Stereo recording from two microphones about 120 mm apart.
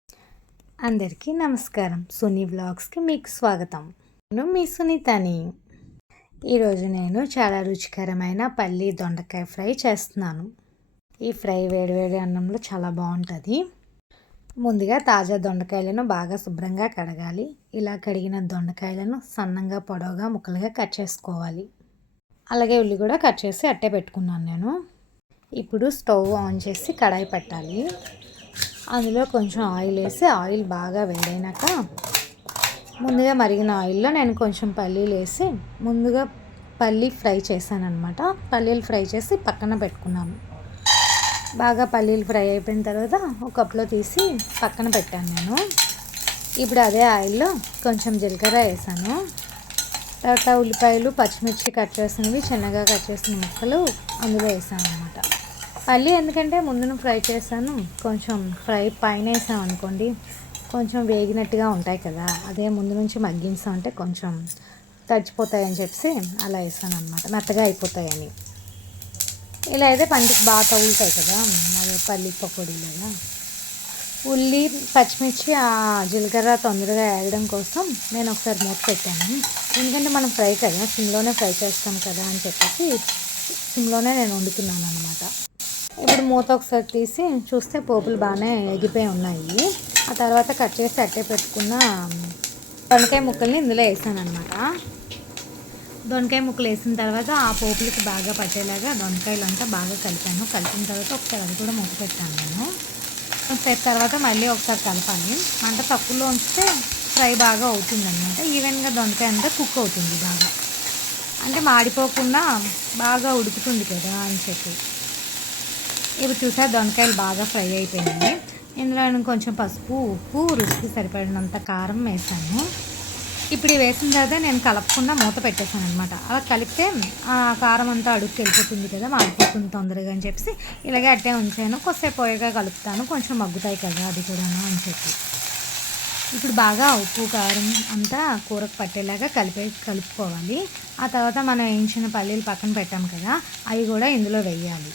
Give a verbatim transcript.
అందరికీ నమస్కారం. సునీ వ్లాగ్స్కి మీకు స్వాగతం. నేను మీ సునీతని. ఈరోజు నేను చాలా రుచికరమైన పల్లి దొండకాయ ఫ్రై చేస్తున్నాను. ఈ ఫ్రై వేడివేడి అన్నంలో చాలా బాగుంటుంది. ముందుగా తాజా దొండకాయలను బాగా శుభ్రంగా కడగాలి. ఇలా కడిగిన దొండకాయలను సన్నంగా పొడవుగా ముక్కలుగా కట్ చేసుకోవాలి. అలాగే ఉల్లి కూడా కట్ చేసి అట్టే పెట్టుకున్నాను నేను. ఇప్పుడు స్టవ్ ఆన్ చేసి కడాయి పెట్టాలి. అందులో కొంచెం ఆయిల్ వేసి ఆయిల్ బాగా వేడైనాక ముందుగా మరిగిన ఆయిల్లో నేను కొంచెం పల్లీలు వేసి ముందుగా పల్లీ ఫ్రై చేశాను అనమాట. పల్లీలు ఫ్రై చేసి పక్కన పెట్టుకున్నాను. బాగా పల్లీలు ఫ్రై అయిపోయిన తర్వాత ఒక కప్లో తీసి పక్కన పెట్టాను నేను. ఇప్పుడు అదే ఆయిల్లో కొంచెం జీలకర్ర వేసాను. తర్వాత ఉల్లిపాయలు పచ్చిమిర్చి కట్ చేసినవి చిన్నగా కట్ చేసిన ముక్కలు అందులో వేసాను అనమాట. పల్లి ఎందుకంటే ముందును ఫ్రై చేశాను, కొంచెం ఫ్రై పైన వేసాం అనుకోండి కొంచెం వేగినట్టుగా ఉంటాయి కదా, అదే ముందు నుంచి మగ్గించామంటే కొంచెం తడిచిపోతాయని చెప్పి అలా వేసాను అనమాట, మెత్తగా అయిపోతాయని. ఇలా అయితే పంటికి బాగా తగులుతాయి కదా అదే పల్లి పకోడీలాగా. ఉల్లి పచ్చిమిర్చి ఆ జీలకర్ర తొందరగా వేగడం కోసం నేను ఒకసారి మూత పెట్టాను. ఎందుకంటే మనం ఫ్రై కదా సిమ్లోనే ఫ్రై చేస్తాం కదా అని చెప్పేసి సిమ్లోనే నేను వండుతున్నాను అనమాట. ఇప్పుడు మూత ఒకసారి తీసి చూస్తే పోపులు బాగానే ఎగిపోయి ఉన్నాయి. ఆ తర్వాత కట్ చేసి అట్టే పెట్టుకున్న దొండకాయ ముక్కల్ని ఇందులో వేసాను అనమాట. దొండకాయ ముక్కలు వేసిన తర్వాత ఆ పోపులకి బాగా పట్టేలాగా దొండకాయలు అంతా బాగా కలిపాను. కలిపిన తర్వాత ఒకసారి అది కూడా మూత పెట్టాను నేను. ఒకసారి తర్వాత మళ్ళీ ఒకసారి కలపాలి. మంట తక్కువలో ఉంచితే ఫ్రై బాగా అవుతుంది అనమాట. ఈవెన్గా దొండకాయ అంతా కుక్ అవుతుంది బాగా, అంటే మాడిపోకుండా బాగా ఉడుకుతుంది కదా అని చెప్పి. ఇప్పుడు చూసా దొండకాయలు బాగా ఫ్రై అయిపోయింది. ఇందులో నేను కొంచెం పసుపు ఉప్పు రుచికి సరిపడినంత కారం వేసాను. ఇప్పుడు వేసిన తర్వాత నేను కలపకుండా మూత పెట్టేశాను అనమాట. అలా కలిపితే ఆ కారం అంతా అడుగుకి వెళ్ళిపోతుంది కదా, మాడిపోతుంది తొందరగా అని చెప్పి ఇలాగే అట్టే ఉంచాను. కొద్దిసేపు పోయగా కలుపుతాను, కొంచెం మగ్గుతాయి కదా అది కూడాను అని చెప్పి. ఇప్పుడు బాగా ఉప్పు కారం అంతా కూరకు పట్టేలాగా కలిపే కలుపుకోవాలి. ఆ తర్వాత మనం వేయించిన పల్లీలు పక్కన పెట్టాం కదా అవి కూడా ఇందులో వేయాలి.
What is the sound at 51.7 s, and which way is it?
Speech, 30° left (ahead or behind).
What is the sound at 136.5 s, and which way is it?
Frying, 30° left (ahead or behind).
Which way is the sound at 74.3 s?
40° left (ahead or behind).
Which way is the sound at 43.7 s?
30° left (ahead or behind).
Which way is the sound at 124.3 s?
30° left (ahead or behind).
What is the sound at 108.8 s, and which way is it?
Frying, 30° left (ahead or behind).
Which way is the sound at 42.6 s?
20° left (ahead or behind).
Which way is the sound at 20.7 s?
35° left (ahead or behind).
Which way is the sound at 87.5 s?
15° left (ahead or behind).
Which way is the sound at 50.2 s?
35° left (ahead or behind).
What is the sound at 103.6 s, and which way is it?
Frying, 35° left (ahead or behind).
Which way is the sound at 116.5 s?
35° left (ahead or behind).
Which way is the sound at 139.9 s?
25° left (ahead or behind).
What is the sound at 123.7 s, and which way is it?
Stir, 30° left (ahead or behind).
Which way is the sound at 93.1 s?
30° left (ahead or behind).